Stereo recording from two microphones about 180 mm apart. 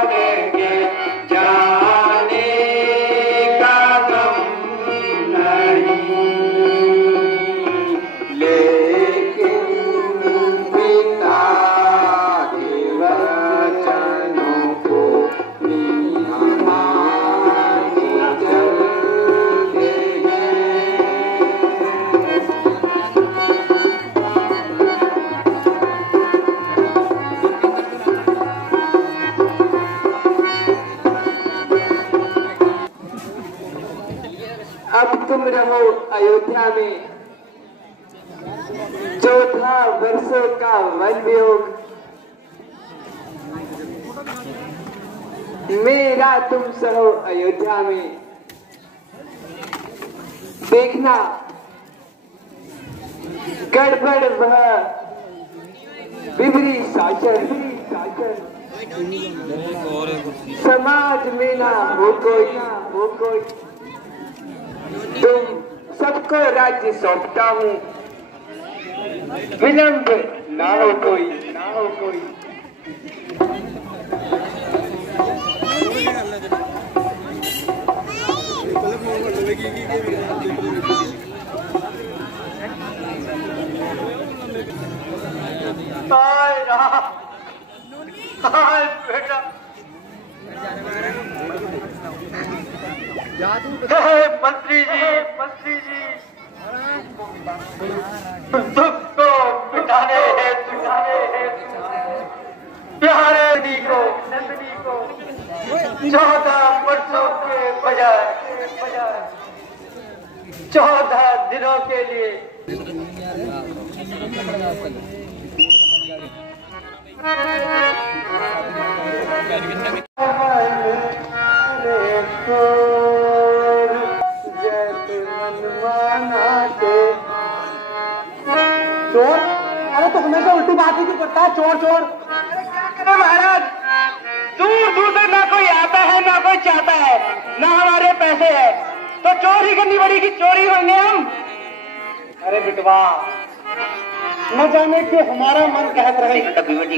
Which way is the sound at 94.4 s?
25° left (ahead or behind).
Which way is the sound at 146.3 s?
30° left (ahead or behind).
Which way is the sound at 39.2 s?
25° left (ahead or behind).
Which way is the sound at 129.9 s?
20° left (ahead or behind).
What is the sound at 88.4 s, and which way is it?
A man's voice, 15° left (ahead or behind).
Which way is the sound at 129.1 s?
20° left (ahead or behind).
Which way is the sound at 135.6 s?
30° left (ahead or behind).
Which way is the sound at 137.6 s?
40° left (ahead or behind).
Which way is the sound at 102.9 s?
30° left (ahead or behind).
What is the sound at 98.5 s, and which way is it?
A man's voice, 25° left (ahead or behind).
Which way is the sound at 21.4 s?
25° left (ahead or behind).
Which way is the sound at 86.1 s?
25° left (ahead or behind).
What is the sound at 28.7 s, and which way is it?
Music, 25° left (ahead or behind).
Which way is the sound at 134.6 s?
25° left (ahead or behind).